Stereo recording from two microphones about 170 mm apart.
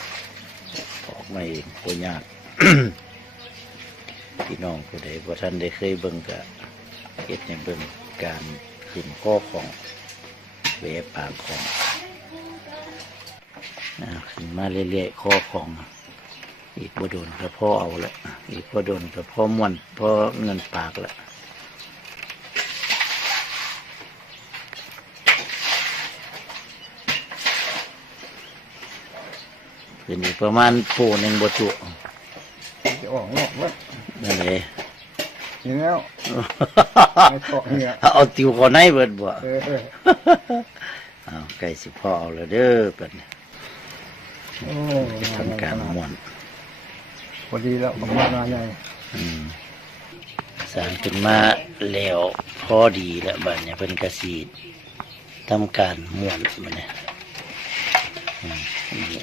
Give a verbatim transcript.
ออกมาเองโคยากพี่น้องผู้ใดบ่ท่านได้เคยเบิ่งกะเฮ็ดให้เบิ่งการขึ้นข้อของแหวปากของขึ้นมาเรื่อยๆข้อของอีกบ่โดนก็พ่อเอาละอีกบ่โดนก็พ่อม่วนพ่อเงินปากละเป็นอีกประมาณโผล่หนึ่งบจุจะออกนอกแล้วนั่นเลยนี่แล้วเอาติวก่อนให้เบิดบ่เอาไก่สิพ่อเอาเลยเด้อเปิดจะทำการม้วนพอดีแล้วประมาณไงสารขึ้นมาแล้วพอดีแล้วบัดเนี่ยเป็นกระสีทำการม้วนมันเนี่ย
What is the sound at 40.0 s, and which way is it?
Speech, centre (ahead or behind).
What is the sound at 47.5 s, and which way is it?
Speech, 25° right (ahead or behind).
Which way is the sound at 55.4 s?
Centre (ahead or behind).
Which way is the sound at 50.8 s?
Centre (ahead or behind).